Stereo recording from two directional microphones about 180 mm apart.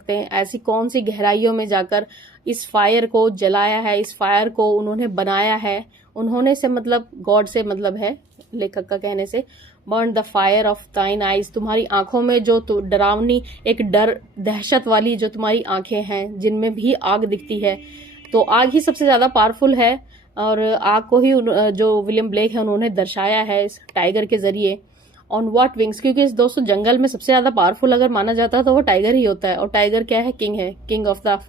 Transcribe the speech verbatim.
ऐसी कौन सी गहराइयों में जाकर इस फायर को जलाया है, इस फायर को उन्होंने बनाया है। उन्होंने से मतलब गॉड से मतलब है, लेखक का कहने से। Burn the fire of थाइन eyes, तुम्हारी आंखों में जो तो डरावनी एक डर दहशत वाली जो तुम्हारी आंखें हैं जिनमें भी आग दिखती है, तो आग ही सबसे ज्यादा पावरफुल है और आग को ही जो विलियम ब्लेक है उन्होंने दर्शाया है इस टाइगर के जरिए। ऑन व्हाट विंग्स, क्योंकि इस दोस्तों जंगल में सबसे ज्यादा पावरफुल अगर माना जाता है तो वो टाइगर ही होता है, और टाइगर क्या है, किंग है, किंग ऑफ द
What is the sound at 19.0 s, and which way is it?
Speech, 25° right (ahead or behind).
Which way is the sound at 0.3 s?
25° right (ahead or behind).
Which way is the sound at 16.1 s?
25° right (ahead or behind).